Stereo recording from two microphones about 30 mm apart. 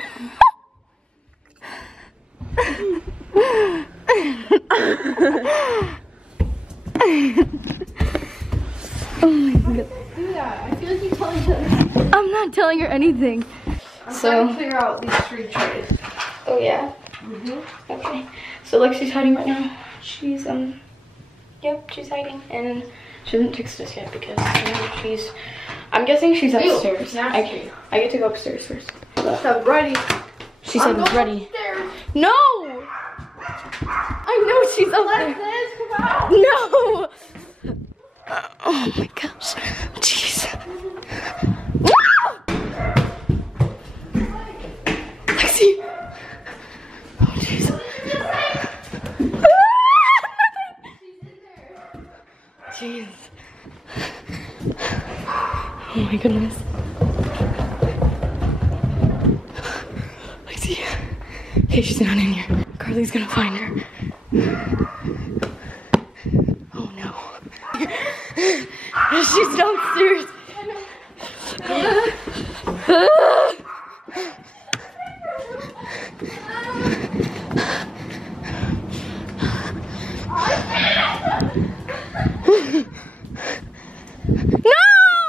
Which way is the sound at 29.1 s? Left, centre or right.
Centre.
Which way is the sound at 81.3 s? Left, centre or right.
Left.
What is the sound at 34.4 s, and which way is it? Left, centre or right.
A woman's voice, left.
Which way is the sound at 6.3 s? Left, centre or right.
Right.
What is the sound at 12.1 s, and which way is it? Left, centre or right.
Speech, right.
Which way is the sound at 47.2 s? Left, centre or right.
Left.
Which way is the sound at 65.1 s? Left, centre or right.
Left.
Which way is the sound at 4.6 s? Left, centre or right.
Right.